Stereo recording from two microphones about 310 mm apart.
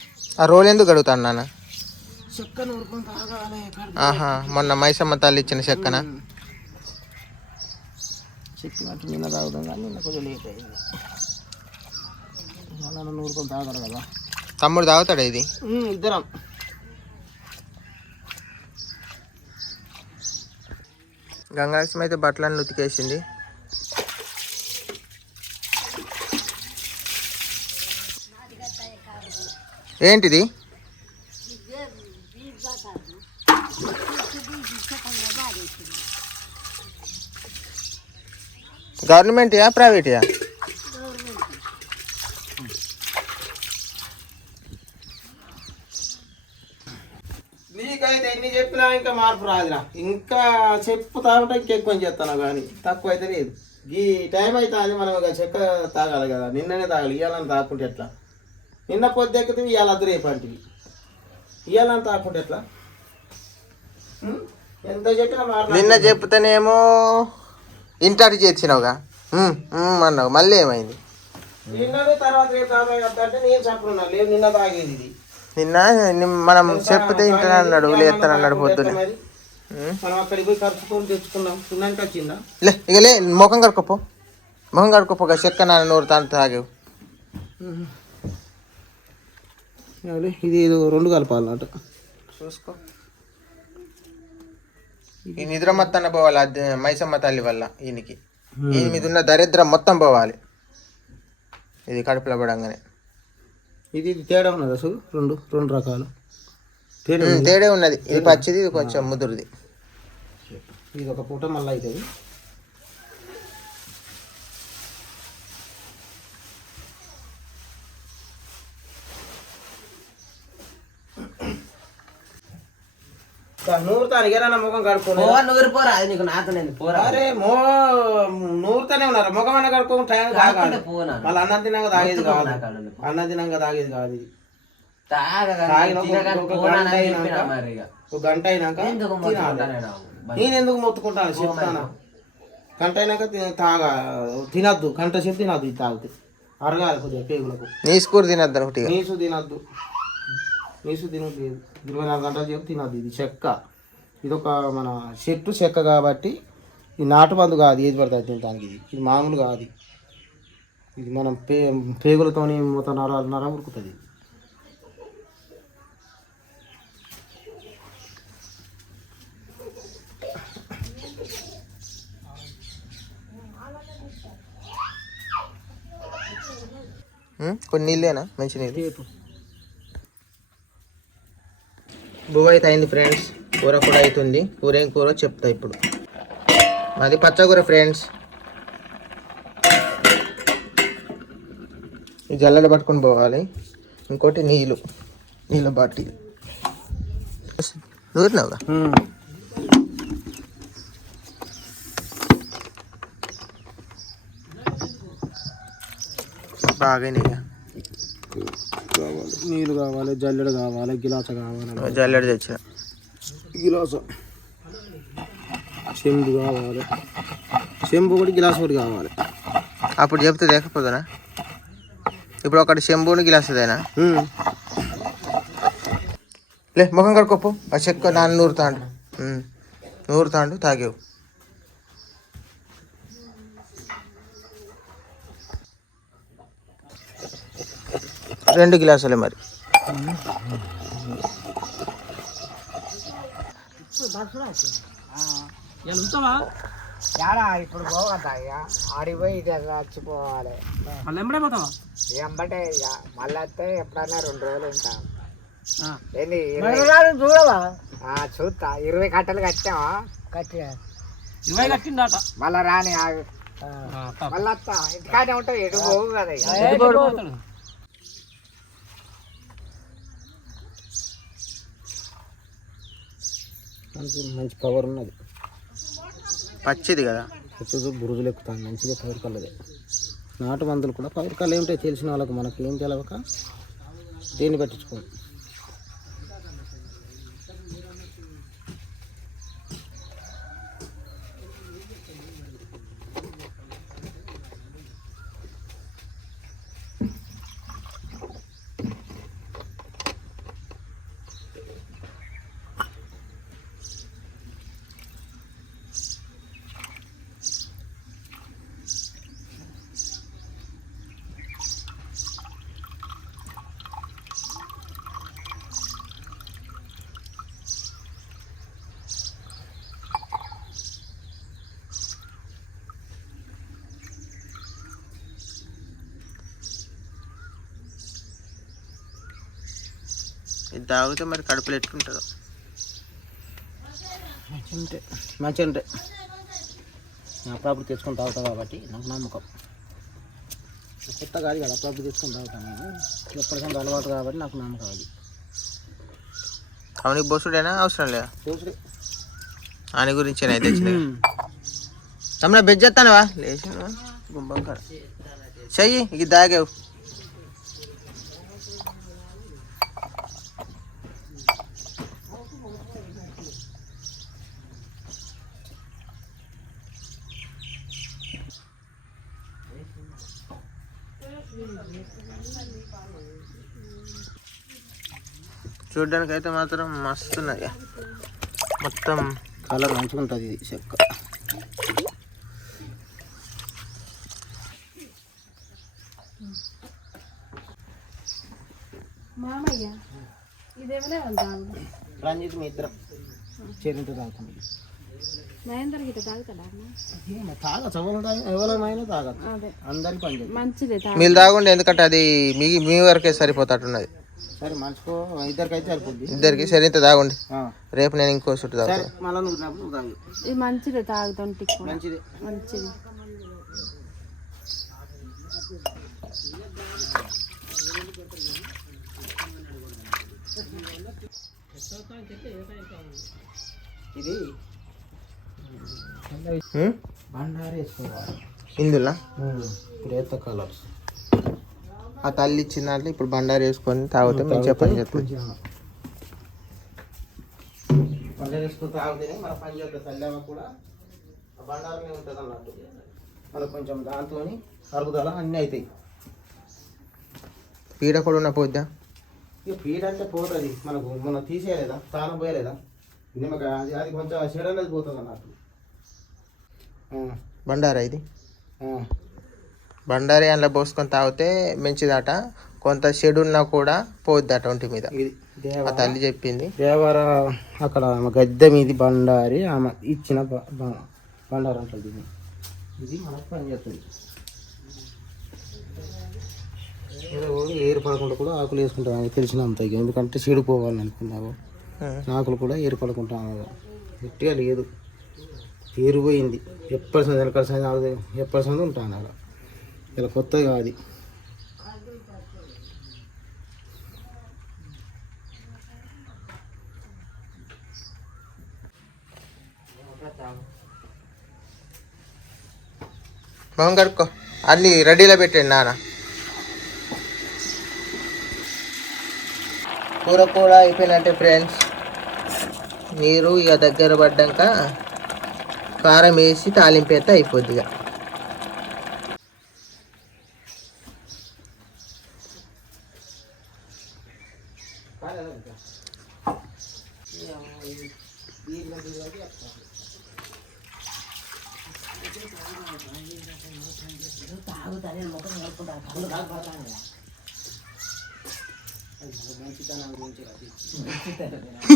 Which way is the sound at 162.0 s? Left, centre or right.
Centre.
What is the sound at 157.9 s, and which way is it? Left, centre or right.
Speech, right.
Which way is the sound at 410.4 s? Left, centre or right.
Centre.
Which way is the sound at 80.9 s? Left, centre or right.
Centre.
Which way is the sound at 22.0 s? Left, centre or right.
Centre.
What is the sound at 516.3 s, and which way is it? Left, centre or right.
Speech, centre.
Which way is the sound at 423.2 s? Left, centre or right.
Centre.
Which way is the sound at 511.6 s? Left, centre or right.
Left.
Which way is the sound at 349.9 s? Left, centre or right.
Centre.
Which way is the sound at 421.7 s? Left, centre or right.
Centre.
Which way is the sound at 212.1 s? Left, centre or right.
Centre.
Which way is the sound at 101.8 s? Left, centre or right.
Centre.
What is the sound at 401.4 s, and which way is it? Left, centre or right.
Speech, centre.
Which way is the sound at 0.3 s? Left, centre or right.
Centre.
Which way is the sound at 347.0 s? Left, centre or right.
Centre.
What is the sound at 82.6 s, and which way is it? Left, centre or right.
A man's voice, centre.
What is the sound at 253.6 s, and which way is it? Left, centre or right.
Speech, centre.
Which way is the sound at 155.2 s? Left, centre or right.
Right.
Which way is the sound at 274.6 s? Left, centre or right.
Centre.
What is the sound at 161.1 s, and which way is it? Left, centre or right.
Speech, right.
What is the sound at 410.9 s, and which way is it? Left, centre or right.
Speech, centre.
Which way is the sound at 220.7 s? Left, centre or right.
Centre.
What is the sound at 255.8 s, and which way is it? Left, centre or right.
Speech, centre.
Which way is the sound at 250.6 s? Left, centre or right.
Centre.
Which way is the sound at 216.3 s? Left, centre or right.
Centre.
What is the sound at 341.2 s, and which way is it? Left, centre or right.
Speech, right.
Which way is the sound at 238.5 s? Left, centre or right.
Centre.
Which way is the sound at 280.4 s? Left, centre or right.
Centre.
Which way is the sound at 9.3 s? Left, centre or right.
Centre.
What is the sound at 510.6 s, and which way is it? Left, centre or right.
Speech, centre.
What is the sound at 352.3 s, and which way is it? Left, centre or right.
Speech, centre.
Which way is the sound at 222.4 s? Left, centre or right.
Centre.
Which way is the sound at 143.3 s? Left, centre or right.
Centre.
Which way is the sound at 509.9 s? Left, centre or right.
Left.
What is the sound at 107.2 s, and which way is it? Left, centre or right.
Speech, centre.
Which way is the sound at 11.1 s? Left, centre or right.
Centre.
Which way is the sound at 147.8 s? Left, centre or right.
Centre.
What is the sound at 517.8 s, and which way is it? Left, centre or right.
Sewing machine, left.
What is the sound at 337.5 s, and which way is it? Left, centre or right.
Speech, centre.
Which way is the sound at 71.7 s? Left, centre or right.
Centre.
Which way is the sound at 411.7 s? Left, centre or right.
Right.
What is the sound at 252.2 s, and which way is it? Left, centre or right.
Speech, centre.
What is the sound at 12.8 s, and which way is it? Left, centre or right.
Speech, centre.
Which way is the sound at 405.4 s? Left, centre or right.
Centre.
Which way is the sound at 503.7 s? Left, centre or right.
Centre.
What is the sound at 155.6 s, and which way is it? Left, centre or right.
Speech, centre.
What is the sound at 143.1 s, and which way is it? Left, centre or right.
Speech, right.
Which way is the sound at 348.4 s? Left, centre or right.
Centre.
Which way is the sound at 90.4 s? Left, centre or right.
Centre.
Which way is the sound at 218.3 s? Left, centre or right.
Centre.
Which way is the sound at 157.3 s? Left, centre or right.
Centre.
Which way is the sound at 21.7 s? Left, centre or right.
Centre.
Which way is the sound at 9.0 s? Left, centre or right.
Centre.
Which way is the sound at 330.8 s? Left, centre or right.
Centre.